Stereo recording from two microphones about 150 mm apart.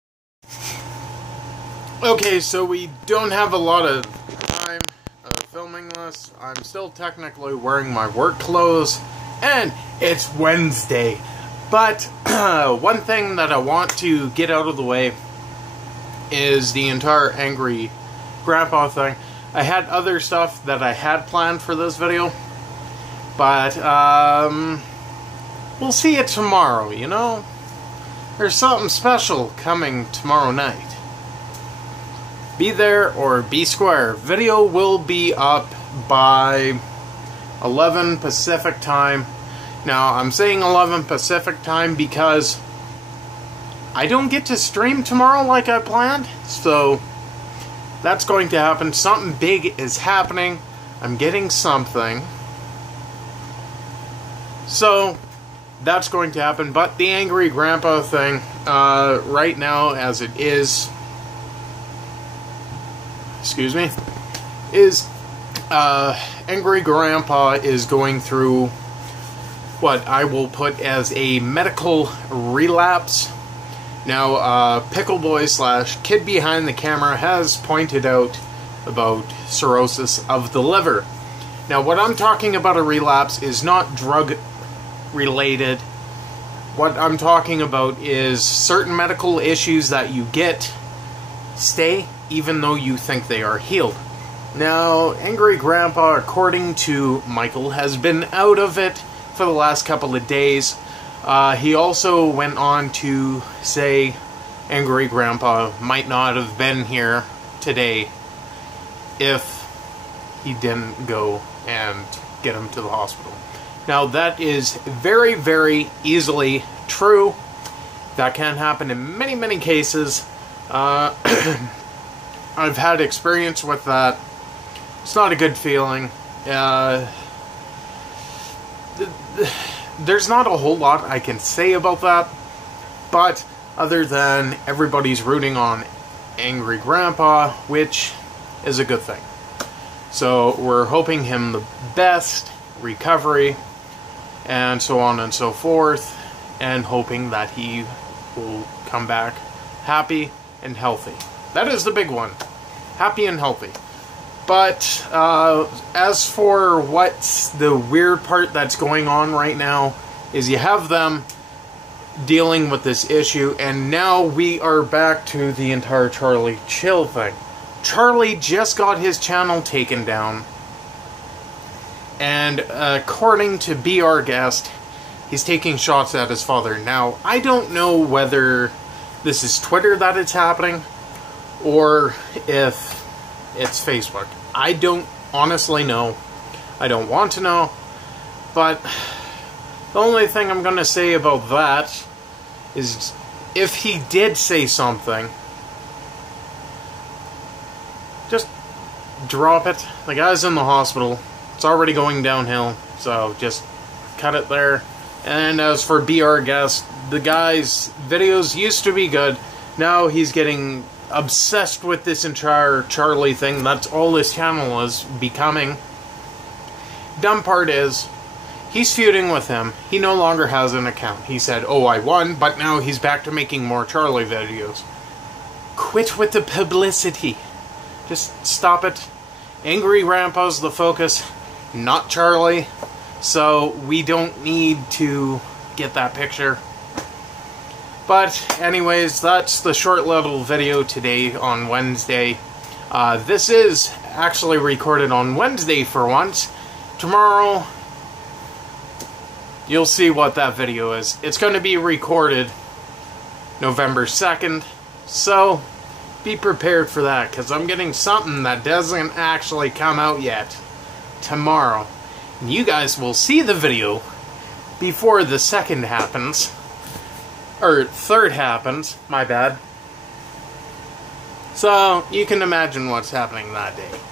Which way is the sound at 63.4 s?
Centre (ahead or behind).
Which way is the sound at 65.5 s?
5° right (ahead or behind).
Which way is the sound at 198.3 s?
5° left (ahead or behind).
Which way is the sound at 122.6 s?
5° left (ahead or behind).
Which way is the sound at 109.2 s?
5° left (ahead or behind).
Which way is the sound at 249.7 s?
5° left (ahead or behind).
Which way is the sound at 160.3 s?
5° left (ahead or behind).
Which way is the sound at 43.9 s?
5° right (ahead or behind).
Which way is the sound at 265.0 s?
5° left (ahead or behind).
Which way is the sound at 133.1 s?
10° left (ahead or behind).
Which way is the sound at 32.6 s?
5° left (ahead or behind).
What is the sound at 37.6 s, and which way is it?
Speech, 15° right (ahead or behind).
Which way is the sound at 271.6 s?
Centre (ahead or behind).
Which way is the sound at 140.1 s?
Centre (ahead or behind).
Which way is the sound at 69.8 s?
Centre (ahead or behind).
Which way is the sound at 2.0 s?
Centre (ahead or behind).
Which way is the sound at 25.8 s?
Centre (ahead or behind).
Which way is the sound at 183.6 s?
10° left (ahead or behind).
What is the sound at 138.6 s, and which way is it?
Speech, 10° left (ahead or behind).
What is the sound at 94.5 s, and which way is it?
Speech, 15° left (ahead or behind).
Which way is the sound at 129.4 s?
Centre (ahead or behind).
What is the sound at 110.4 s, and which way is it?
Speech, 10° left (ahead or behind).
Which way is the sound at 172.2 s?
Centre (ahead or behind).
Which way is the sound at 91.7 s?
15° left (ahead or behind).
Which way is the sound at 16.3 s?
Centre (ahead or behind).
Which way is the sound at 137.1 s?
10° right (ahead or behind).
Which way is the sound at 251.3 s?
Centre (ahead or behind).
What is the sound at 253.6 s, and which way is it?
Speech, 5° right (ahead or behind).